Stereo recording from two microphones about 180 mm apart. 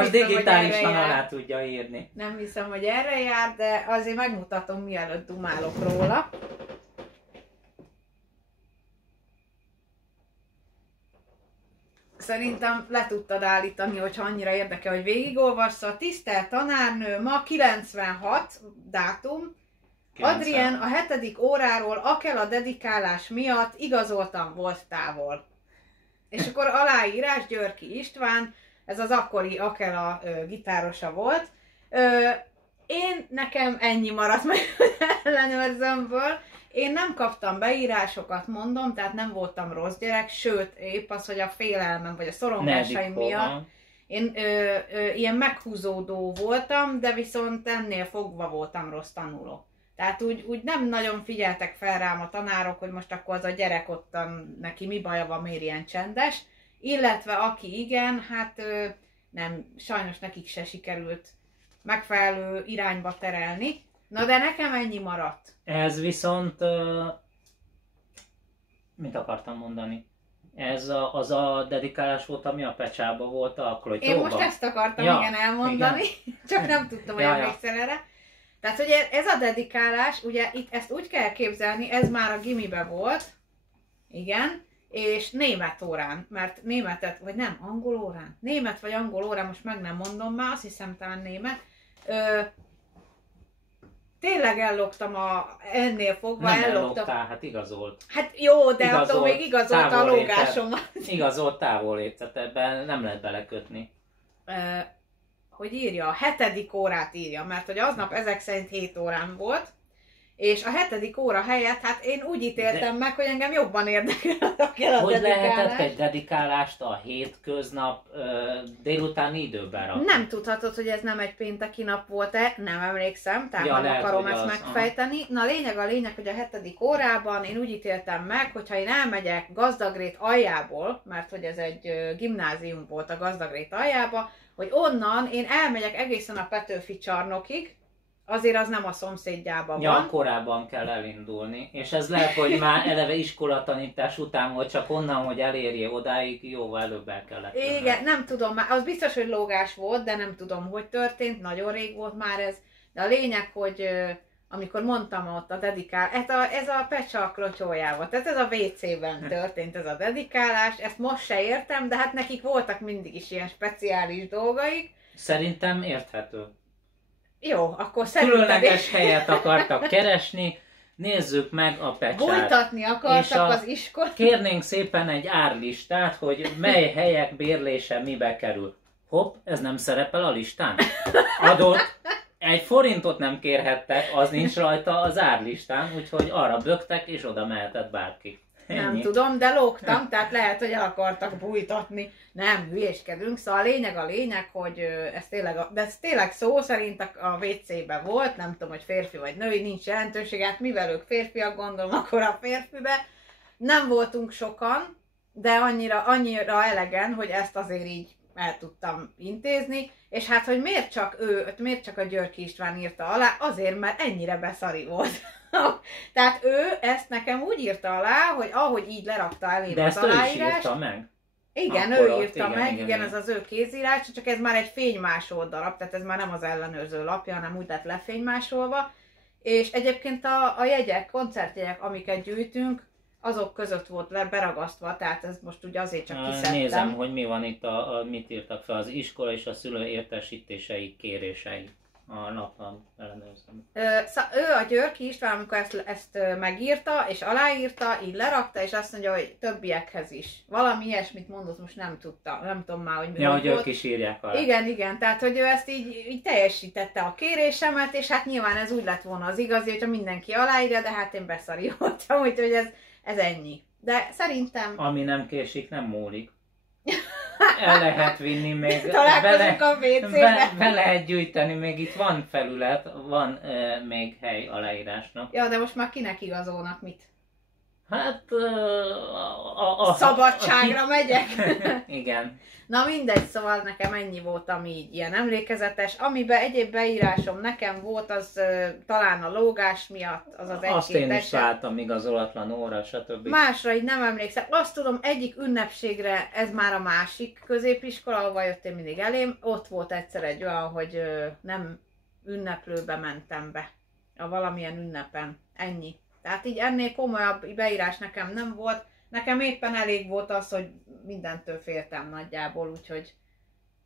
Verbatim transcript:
digitálisan alá tudja írni. Nem hiszem, hogy erre jár, de azért megmutatom, mielőtt dumálok róla. Szerintem le tudtad állítani, hogyha annyira érdekel, hogy végigolvassa. Tisztelt tanárnő, ma kilencvenhat dátum. Adrien a hetedik óráról akel a dedikálás miatt igazoltan volt távol. És akkor aláírás Györki István, ez az akkori Akela ö, gitárosa volt. Ö, én nekem ennyi maradt meg ellenőrzömből. Én nem kaptam beírásokat, mondom, tehát nem voltam rossz gyerek, sőt, épp az, hogy a félelmem vagy a szorongásaim miatt én ö, ö, ilyen meghúzódó voltam, de viszont ennél fogva voltam rossz tanuló. Tehát úgy, úgy nem nagyon figyeltek fel rám a tanárok, hogy most akkor az a gyerek ottan neki mi baja van, miért ilyen csendes. Illetve aki igen, hát ö, nem, sajnos nekik se sikerült megfelelő irányba terelni. Na de nekem ennyi maradt. Ez viszont, ö, mit akartam mondani? Ez a, az a dedikálás volt, ami a Pecsába volt a Klotyóban? Én most ezt akartam ja, igen elmondani, igen. Csak nem tudtam, hogy ja, emlékszel ja. erre. Tehát ugye ez a dedikálás, ugye itt ezt úgy kell képzelni, ez már a gimibe volt, igen, és német órán, mert németet, vagy nem, angol órán, német vagy angol órán, most meg nem mondom már, azt hiszem talán német, ö, tényleg elloptam a, ennél fogva, nem elloptam. elloptál, hát igazolt. Hát jó, de igazolt, attól még igazolt a lógásomat. Igazolt távolét, tehát ebben nem lehet belekötni. Ö, hogy írja, a hetedik órát írja, mert hogy aznap ezek szerint hét órán volt, és a hetedik óra helyett, hát én úgy ítéltem de... meg, hogy engem jobban érdekel a dedikálás. Hogy lehetett egy dedikálást a hétköznap ö, délutáni időben rakni? Nem tudhatod, hogy ez nem egy pénteki nap volt-e, nem emlékszem, tehát ja, nem lehet, akarom ezt az, megfejteni. Aha. Na lényeg a lényeg, hogy a hetedik órában én úgy ítéltem meg, hogyha én elmegyek Gazdagrét aljából, mert hogy ez egy ö, gimnázium volt a Gazdagrét aljába, hogy onnan én elmegyek egészen a Petőfi csarnokig, azért az nem a szomszédjában ja, van. Ja, korábban kell elindulni. És ez lehet, hogy már eleve iskolatanítás után volt, csak onnan, hogy elérje odáig, jóval előbb el kellett. Igen, tenni. Nem tudom, az biztos, hogy lógás volt, de nem tudom, hogy történt, nagyon rég volt már ez. De a lényeg, hogy amikor mondtam ott a dedikál, ez a, ez a Pecsa klotyójával, tehát ez a vé cében történt ez a dedikálás, ezt most se értem, de hát nekik voltak mindig is ilyen speciális dolgaik. Szerintem érthető. Jó, akkor szerintem... Különleges helyet akartak keresni, nézzük meg a pecsát. Bújtatni akartak az iskolát. Kérnénk szépen egy árlistát, hogy mely helyek bérlése mibe kerül. Hopp, ez nem szerepel a listán. Adott, egy forintot nem kérhettek, az nincs rajta az árlistán, úgyhogy arra böktek, és oda mehetett bárki. Ennyi. Nem tudom, de lógtam, tehát lehet, hogy el akartak bújtatni. Nem, hülyéskedünk. Szóval a lényeg a lényeg, hogy ez tényleg, de ez tényleg szó szerint a vé cé-ben volt, nem tudom, hogy férfi vagy női, nincs jelentőség, hát mivel ők férfiak, gondolom, akkor a férfibe. Nem voltunk sokan, de annyira, annyira elegen, hogy ezt azért így el tudtam intézni, és hát, hogy miért csak ő, miért csak a Györgyi István írta alá, azért, mert ennyire beszari volt. Tehát ő ezt nekem úgy írta alá, hogy ahogy így lerakta elém az aláírást. De ezt ő is írta meg? Igen, akkor ő ott, írta igen, meg, igen, igen, ez az ő kézírás, csak ez már egy fénymásolt darab, tehát ez már nem az ellenőrző lapja, hanem úgy lett lefénymásolva. És egyébként a, a jegyek, koncertjegyek, amiket gyűjtünk, azok között volt le beragasztva, tehát ez most ugye azért csak kiszedtem. Nézem, hogy mi van itt, a, a, mit írtak fel, az iskola és a szülő értesítései, kérései. A napban ellenőrzem. Ő a Györgyi István, amikor ezt, ezt megírta, és aláírta, így lerakta, és azt mondja, hogy többiekhez is. Valami ilyesmit mondott, most nem tudta, nem tudom már, hogy mi ja, volt. Ja, hogy ők is írják alá. Igen, igen, tehát hogy ő ezt így, így teljesítette a kérésemet, és hát nyilván ez úgy lett volna az igazi, hogyha mindenki aláírja, de hát én beszari voltam, úgyhogy ez, ez ennyi. De szerintem... Ami nem késik, nem múlik. El lehet vinni még, be, a be, be lehet gyűjteni, még itt van felület, van e, még hely aláírásnak. Ja, de most már kinek igazolnak mit? Hát... A, a, a, Szabadságra a, a, megyek? Igen. Na mindegy, szóval nekem ennyi volt, ami így ilyen emlékezetes. Amiben egyéb beírásom nekem volt, az uh, talán a lógás miatt, az az egy-két Azt én is láttam, igazolatlan óra, stb. Másra így nem emlékszem. Azt tudom, egyik ünnepségre, ez már a másik középiskola, ahova jöttél mindig elém, ott volt egyszer egy olyan, hogy uh, nem ünneplőbe mentem be. A valamilyen ünnepen. Ennyi. Tehát így ennél komolyabb beírás nekem nem volt. Nekem éppen elég volt az, hogy mindentől féltem nagyjából, úgyhogy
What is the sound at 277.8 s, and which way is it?
Speech, 10° right (ahead or behind).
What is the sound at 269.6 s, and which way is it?
Speech, centre (ahead or behind).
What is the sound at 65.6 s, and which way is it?
Speech, 15° right (ahead or behind).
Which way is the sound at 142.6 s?
15° right (ahead or behind).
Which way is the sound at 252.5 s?
10° left (ahead or behind).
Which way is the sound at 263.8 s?
10° left (ahead or behind).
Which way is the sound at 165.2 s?
15° right (ahead or behind).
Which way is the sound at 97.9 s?
10° left (ahead or behind).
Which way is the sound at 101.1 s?
10° right (ahead or behind).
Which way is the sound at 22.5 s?
10° left (ahead or behind).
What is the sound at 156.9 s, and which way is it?
Speech, 10° left (ahead or behind).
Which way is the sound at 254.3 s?
10° left (ahead or behind).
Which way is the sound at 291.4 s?
10° right (ahead or behind).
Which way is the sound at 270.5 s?
10° right (ahead or behind).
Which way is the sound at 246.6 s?
10° left (ahead or behind).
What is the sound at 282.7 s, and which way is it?
Speech, 10° left (ahead or behind).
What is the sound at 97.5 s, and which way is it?
Speech, 10° right (ahead or behind).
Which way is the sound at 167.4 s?
10° left (ahead or behind).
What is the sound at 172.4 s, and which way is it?
Speech, 5° left (ahead or behind).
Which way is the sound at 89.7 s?
10° left (ahead or behind).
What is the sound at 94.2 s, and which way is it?
Speech, 10° left (ahead or behind).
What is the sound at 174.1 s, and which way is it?
Speech, 10° right (ahead or behind).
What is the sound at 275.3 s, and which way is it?
Speech, 10° left (ahead or behind).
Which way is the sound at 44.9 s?
10° left (ahead or behind).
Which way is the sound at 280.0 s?
10° left (ahead or behind).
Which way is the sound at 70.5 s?
10° right (ahead or behind).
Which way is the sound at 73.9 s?
10° left (ahead or behind).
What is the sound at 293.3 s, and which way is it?
Speech, 10° left (ahead or behind).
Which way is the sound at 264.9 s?
10° right (ahead or behind).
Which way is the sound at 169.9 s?
5° right (ahead or behind).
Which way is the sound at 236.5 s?
10° right (ahead or behind).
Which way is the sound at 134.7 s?
10° left (ahead or behind).